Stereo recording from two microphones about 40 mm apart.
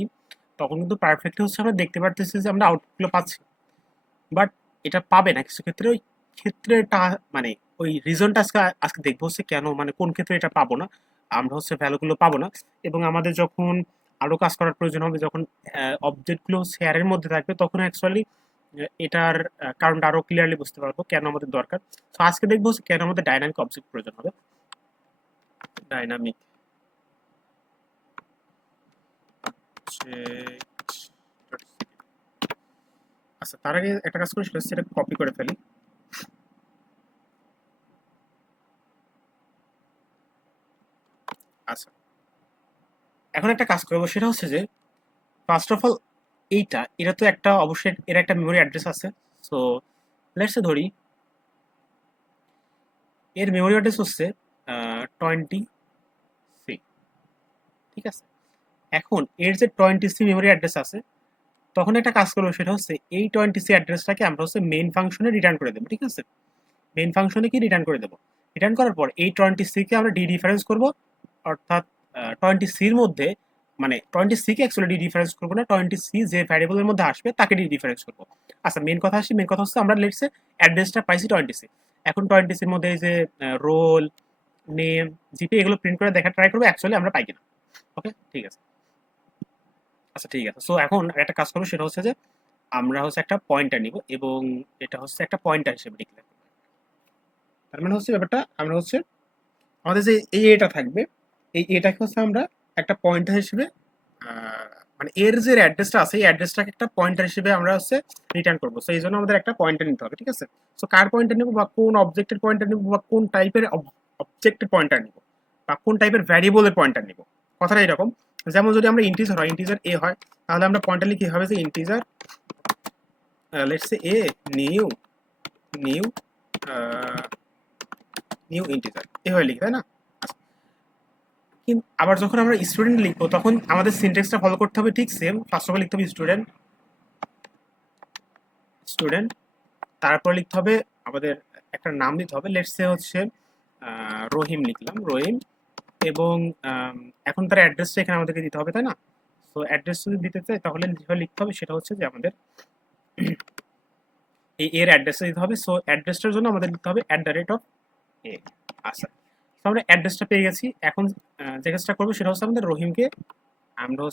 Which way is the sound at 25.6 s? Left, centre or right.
Centre.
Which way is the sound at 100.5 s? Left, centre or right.
Centre.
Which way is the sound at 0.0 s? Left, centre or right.
Centre.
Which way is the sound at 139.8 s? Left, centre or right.
Centre.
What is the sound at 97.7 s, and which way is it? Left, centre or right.
Speech, centre.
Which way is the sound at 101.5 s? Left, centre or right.
Centre.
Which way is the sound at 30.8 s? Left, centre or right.
Centre.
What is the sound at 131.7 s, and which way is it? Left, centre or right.
Speech, centre.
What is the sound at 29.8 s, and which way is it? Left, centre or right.
Speech, centre.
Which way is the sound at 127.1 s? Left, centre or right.
Left.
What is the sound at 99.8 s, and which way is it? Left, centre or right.
Speech, centre.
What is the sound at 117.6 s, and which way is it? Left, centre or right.
Speech, centre.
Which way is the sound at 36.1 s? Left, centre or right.
Centre.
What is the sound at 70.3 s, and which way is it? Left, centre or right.
Speech, centre.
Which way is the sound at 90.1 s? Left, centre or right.
Centre.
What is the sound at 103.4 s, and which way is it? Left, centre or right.
Speech, centre.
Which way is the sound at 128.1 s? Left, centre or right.
Centre.